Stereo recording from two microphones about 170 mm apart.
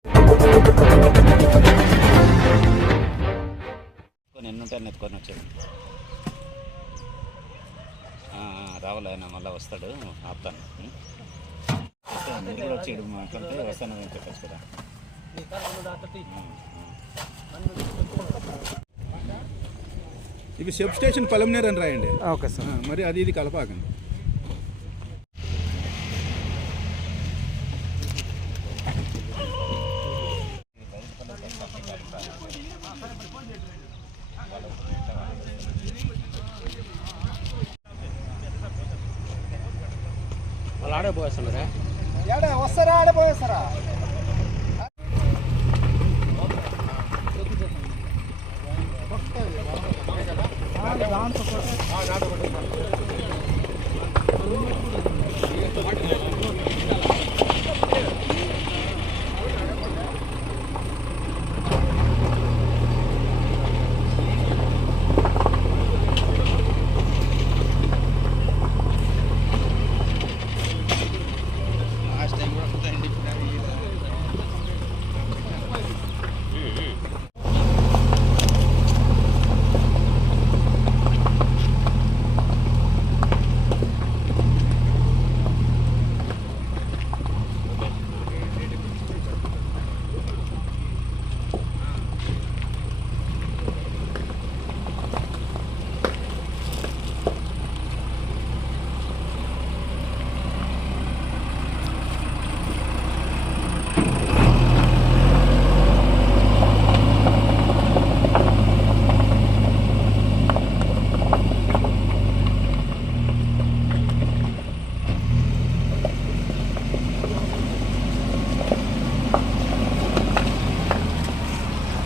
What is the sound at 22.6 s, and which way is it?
Speech, 80° right.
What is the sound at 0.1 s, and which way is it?
Music, centre (ahead or behind).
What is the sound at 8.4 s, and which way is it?
Speech, 50° right (ahead or behind).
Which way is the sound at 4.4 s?
50° right (ahead or behind).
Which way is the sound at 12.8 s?
55° right (ahead or behind).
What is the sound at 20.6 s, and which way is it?
Speech, 85° right.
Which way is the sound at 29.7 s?
40° right (ahead or behind).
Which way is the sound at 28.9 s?
85° right.